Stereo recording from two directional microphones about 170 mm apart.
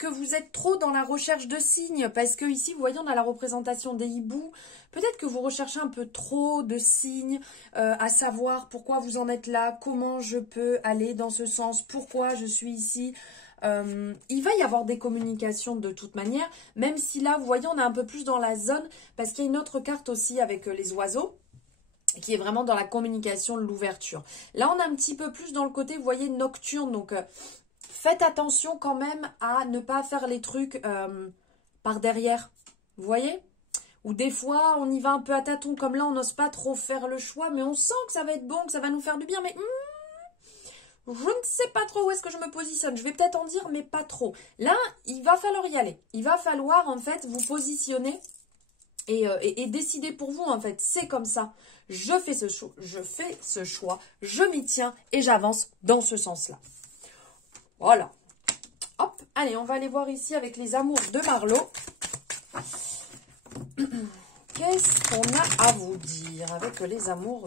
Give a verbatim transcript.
que vous êtes trop dans la recherche de signes, parce que ici, vous voyez, on a la représentation des hiboux. Peut-être que vous recherchez un peu trop de signes, euh, à savoir pourquoi vous en êtes là, comment je peux aller dans ce sens, pourquoi je suis ici. Euh, il va y avoir des communications de toute manière, même si là, vous voyez, on est un peu plus dans la zone, parce qu'il y a une autre carte aussi avec les oiseaux, qui est vraiment dans la communication, l'ouverture. Là, on est un petit peu plus dans le côté, vous voyez, nocturne, donc euh, faites attention quand même à ne pas faire les trucs euh, par derrière, vous voyez? Ou des fois, on y va un peu à tâtons, comme là, on n'ose pas trop faire le choix, mais on sent que ça va être bon, que ça va nous faire du bien, mais... Hmm, je ne sais pas trop où est-ce que je me positionne. Je vais peut-être en dire, mais pas trop. Là, il va falloir y aller. Il va falloir, en fait, vous positionner et, euh, et, et décider pour vous, en fait. C'est comme ça. Je fais ce choix. Je fais ce choix. Je m'y tiens et j'avance dans ce sens-là. Voilà. Hop. Allez, on va aller voir ici avec les amours de Marlo. Qu'est-ce qu'on a à vous dire avec les amours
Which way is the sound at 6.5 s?
60° left (ahead or behind).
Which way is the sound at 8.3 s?
70° left (ahead or behind).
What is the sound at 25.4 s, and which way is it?
Speech, 35° left (ahead or behind).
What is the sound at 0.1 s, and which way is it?
A woman's voice, 55° left (ahead or behind).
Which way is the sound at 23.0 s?
35° left (ahead or behind).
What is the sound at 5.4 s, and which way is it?
A woman's voice, 40° left (ahead or behind).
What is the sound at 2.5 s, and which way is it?
A woman's voice, 35° left (ahead or behind).